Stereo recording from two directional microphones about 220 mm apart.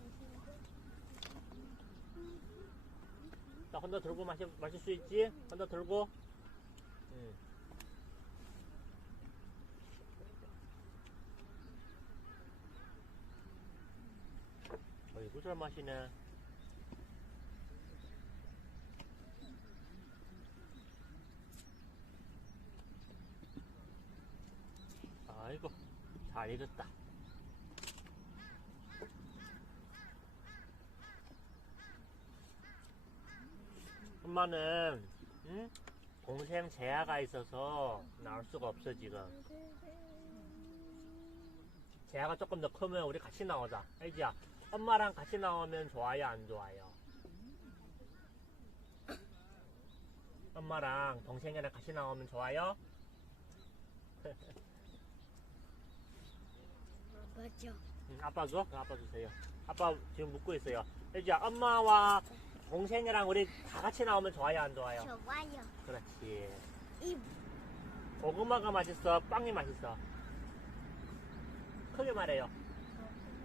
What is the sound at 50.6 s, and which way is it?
Speech, centre (ahead or behind).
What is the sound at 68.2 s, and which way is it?
Speech, centre (ahead or behind).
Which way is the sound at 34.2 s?
5° right (ahead or behind).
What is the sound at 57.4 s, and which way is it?
Speech, centre (ahead or behind).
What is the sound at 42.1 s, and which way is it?
Speech, centre (ahead or behind).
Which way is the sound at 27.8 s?
25° left (ahead or behind).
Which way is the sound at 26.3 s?
5° right (ahead or behind).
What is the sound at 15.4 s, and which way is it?
Speech, 5° right (ahead or behind).